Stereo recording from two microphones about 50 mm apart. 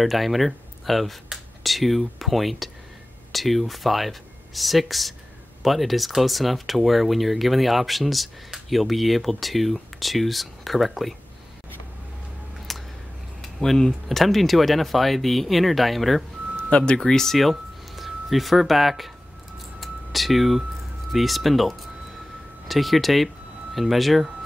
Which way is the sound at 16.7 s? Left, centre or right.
Centre.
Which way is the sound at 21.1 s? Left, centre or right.
Centre.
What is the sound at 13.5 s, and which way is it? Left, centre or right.
Speech, centre.